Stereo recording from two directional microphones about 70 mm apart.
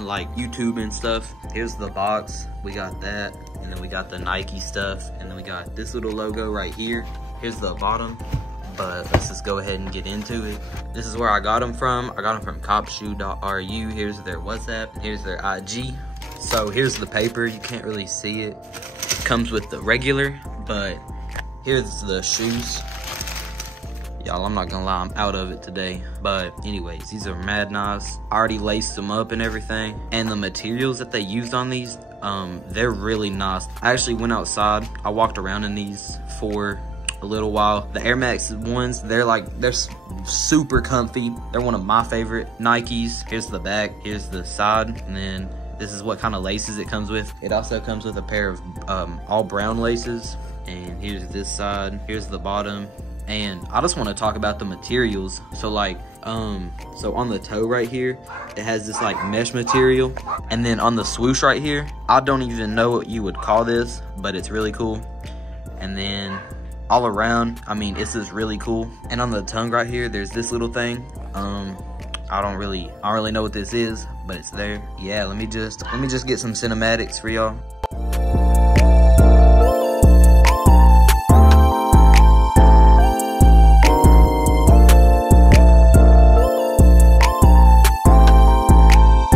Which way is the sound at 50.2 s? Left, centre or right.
Centre.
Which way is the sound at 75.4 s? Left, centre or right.
Right.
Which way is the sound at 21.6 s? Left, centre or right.
Right.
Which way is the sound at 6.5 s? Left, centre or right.
Right.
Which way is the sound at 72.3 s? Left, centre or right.
Right.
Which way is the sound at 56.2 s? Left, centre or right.
Centre.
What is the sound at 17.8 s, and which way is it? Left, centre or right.
Speech, right.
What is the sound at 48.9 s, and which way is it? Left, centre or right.
Speech, right.